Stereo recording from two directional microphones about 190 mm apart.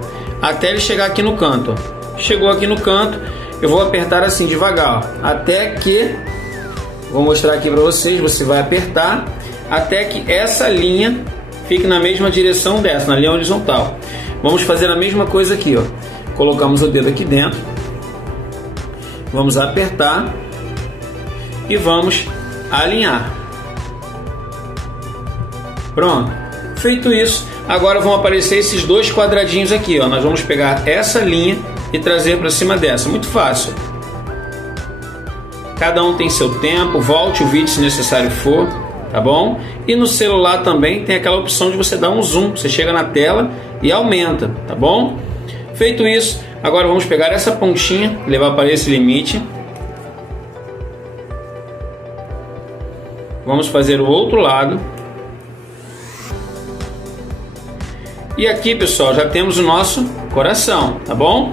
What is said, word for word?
até ele chegar aqui no canto. Chegou aqui no canto, eu vou apertar assim devagar, até que, vou mostrar aqui para vocês, você vai apertar até que essa linha fique na mesma direção dessa, na linha horizontal. Vamos fazer a mesma coisa aqui, ó. Colocamos o dedo aqui dentro, vamos apertar e vamos alinhar. Pronto. Feito isso, agora vão aparecer esses dois quadradinhos aqui, ó. Nós vamos pegar essa linha e trazer para cima dessa. Muito fácil. Cada um tem seu tempo. Volte o vídeo se necessário for, tá bom? E no celular também tem aquela opção de você dar um zoom. Você chega na tela e aumenta, tá bom? Feito isso, agora vamos pegar essa pontinha, levar para esse limite. Vamos fazer o outro lado. E aqui, pessoal, já temos o nosso coração, tá bom?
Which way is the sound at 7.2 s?
20° left (ahead or behind).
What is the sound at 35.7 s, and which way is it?
A man's voice, centre (ahead or behind).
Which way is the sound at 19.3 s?
15° left (ahead or behind).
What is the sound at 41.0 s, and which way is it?
Speech, centre (ahead or behind).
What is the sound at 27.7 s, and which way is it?
A man's voice, centre (ahead or behind).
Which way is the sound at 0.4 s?
Centre (ahead or behind).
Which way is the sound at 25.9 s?
15° left (ahead or behind).